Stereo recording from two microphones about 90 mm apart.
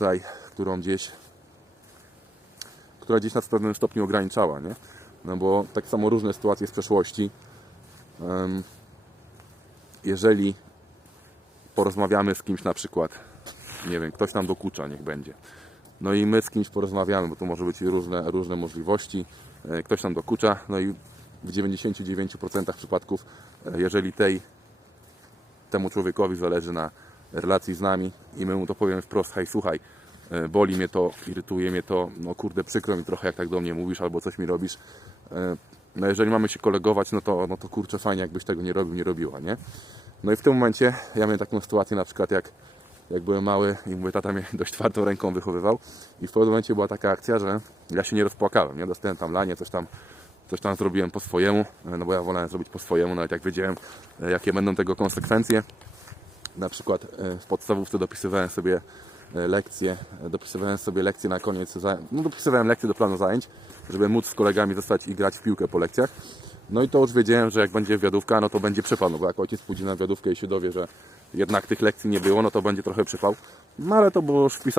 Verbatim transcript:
tutaj, którą gdzieś, która gdzieś nas w pewnym stopniu ograniczała, nie? No bo tak samo różne sytuacje z przeszłości, jeżeli porozmawiamy z kimś na przykład, nie wiem, ktoś nam dokucza, niech będzie, no i my z kimś porozmawiamy, bo to może być różne, różne możliwości, ktoś nam dokucza, no i w dziewięćdziesięciu dziewięciu procentach przypadków, jeżeli tej, temu człowiekowi zależy na relacji z nami i my mu to powiemy wprost, hej, słuchaj, boli mnie to, irytuje mnie to, no kurde, przykro mi trochę, jak tak do mnie mówisz, albo coś mi robisz, no jeżeli mamy się kolegować, no to, no to kurczę, fajnie, jakbyś tego nie robił, nie robiła, nie? No i w tym momencie ja miałem taką sytuację, na przykład jak, jak byłem mały i mówię, tata mnie dość twardą ręką wychowywał i w pewnym momencie była taka akcja, że ja się nie rozpłakałem, nie? Dostałem tam lanie, coś tam, coś tam zrobiłem po swojemu, no bo ja wolałem zrobić po swojemu, nawet jak wiedziałem, jakie będą tego konsekwencje. Na przykład w podstawówce dopisywałem sobie lekcje, dopisywałem sobie lekcje na koniec, no dopisywałem lekcje do planu zajęć, żeby móc z kolegami zostać i grać w piłkę po lekcjach. No i to już wiedziałem, że jak będzie wywiadówka, no to będzie przypał, no bo jak ojciec pójdzie na wywiadówkę i się dowie, że jednak tych lekcji nie było, no to będzie trochę przypał. No ale to było już wpisane.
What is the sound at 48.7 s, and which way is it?
Speech, 35° right (ahead or behind).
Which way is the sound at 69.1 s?
45° right (ahead or behind).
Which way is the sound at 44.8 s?
5° right (ahead or behind).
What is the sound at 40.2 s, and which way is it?
Speech, 35° right (ahead or behind).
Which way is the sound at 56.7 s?
60° right (ahead or behind).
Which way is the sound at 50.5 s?
15° right (ahead or behind).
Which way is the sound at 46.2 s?
50° right (ahead or behind).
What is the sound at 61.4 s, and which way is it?
Speech, 60° right (ahead or behind).